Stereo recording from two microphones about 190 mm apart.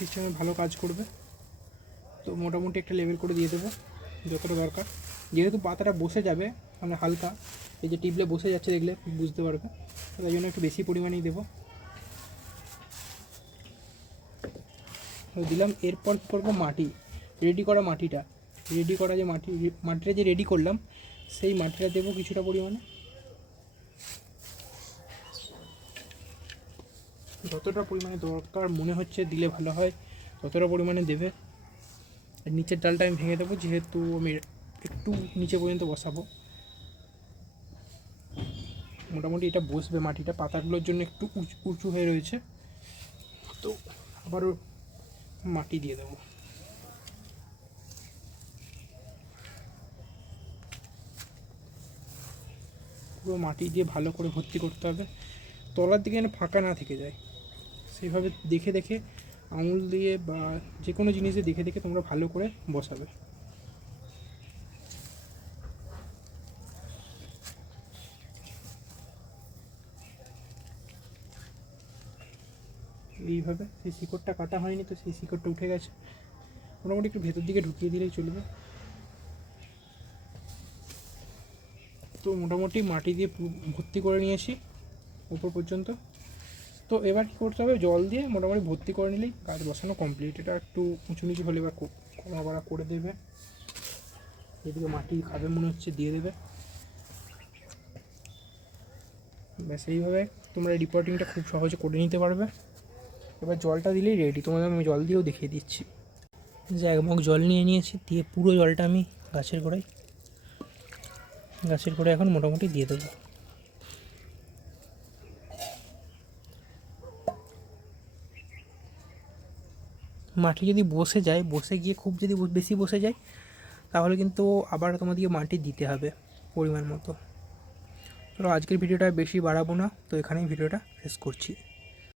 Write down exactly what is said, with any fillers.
সিস্টেমে ভালো কাজ করবে। তো মোটামুটি একটা লেভেল করে দিয়ে দেবো যতটা দরকার। যেহেতু পাতাটা বসে যাবে মানে হালকা, এই যে টিপলে বসে যাচ্ছে দেখলে বুঝতে পারবে, তাই জন্য একটু বেশি পরিমাণেই দেবো। দিলাম। এরপর কী করবো, মাটি রেডি করা মাটিটা রেডি করা যে মাটি মাটিটা যে রেডি করলাম সেই মাটিটা দেবো কিছুটা পরিমাণে। যতটা পরিমাণে দরকার মনে হচ্ছে দিলে ভালো হয় ততটা পরিমাণে দেবে। আর নিচের ডালটা আমি ভেঙে দেবো, যেহেতু আমি একটু নিচে পর্যন্ত বসাবো। মোটামুটি এটা বসবে মাটিটা, পাতাগুলোর জন্য একটু উঁচু উঁচু হয়ে রয়েছে। তো আবারও মাটি দিয়ে দেবো। পুরো মাটি দিয়ে ভালো করে ভর্তি করতে হবে, তলার দিকে যেন ফাঁকা না থেকে যায়। সেইভাবে দেখে দেখে আঙুল দিয়ে বা যে কোনো জিনিসে দেখে দেখে তোমরা ভালো করে বসাবে। এইভাবে সেই শিকড়টা কাটা হয়নি, তো সেই শিকড়টা উঠে গেছে। মোটামুটি একটু ভেতর দিকে ঢুকিয়ে দিলেই চলবে। তো মোটামুটি মাটি দিয়ে ভর্তি করে নিয়েছি উপর পর্যন্ত। তো এবার কী করতে হবে, জল দিয়ে মোটামুটি ভর্তি করে নিলেই গাছ বসানো কমপ্লিট। এটা একটু উঁচু নিচু হলে এবার কমা বাড়া করে দেবে। এদিকে মাটি খাবে মনে হচ্ছে, দিয়ে দেবে। ব্যাস এইভাবে তোমরা রিপোর্টিংটা খুব সহজে করে নিতে পারবে। এবার জলটা দিলেই রেডি। তোমাদের আমি জল দিয়েও দেখিয়ে দিচ্ছি। যে এক মগ জল নিয়ে নিয়েছি, দিয়ে পুরো জলটা আমি গাছের গোড়ায় গাছের গোড়ায় এখন মোটামুটি দিয়ে দেবো। মাটি যদি বসে যায়, বসে গিয়ে খুব যদি বেশি বসে যায় তাহলে কিন্তু আবার তোমাদেরকে মাটি দিতে হবে পরিমাণ মতো। চলো আজকের ভিডিওটা বেশি বাড়াবো না, তো এখানেই ভিডিওটা শেষ করছি।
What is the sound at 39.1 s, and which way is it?
Speech, 35° right (ahead or behind).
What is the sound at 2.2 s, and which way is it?
Speech, 35° right (ahead or behind).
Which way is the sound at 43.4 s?
25° right (ahead or behind).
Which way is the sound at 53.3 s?
30° right (ahead or behind).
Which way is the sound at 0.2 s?
40° right (ahead or behind).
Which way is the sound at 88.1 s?
40° right (ahead or behind).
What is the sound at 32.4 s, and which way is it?
Speech, 45° right (ahead or behind).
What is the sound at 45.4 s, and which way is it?
Speech, 35° right (ahead or behind).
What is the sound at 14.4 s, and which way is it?
Wood, 15° right (ahead or behind).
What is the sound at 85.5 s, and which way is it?
Speech, 35° right (ahead or behind).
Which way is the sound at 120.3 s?
25° right (ahead or behind).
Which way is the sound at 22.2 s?
35° right (ahead or behind).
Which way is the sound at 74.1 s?
30° right (ahead or behind).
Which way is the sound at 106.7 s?
25° right (ahead or behind).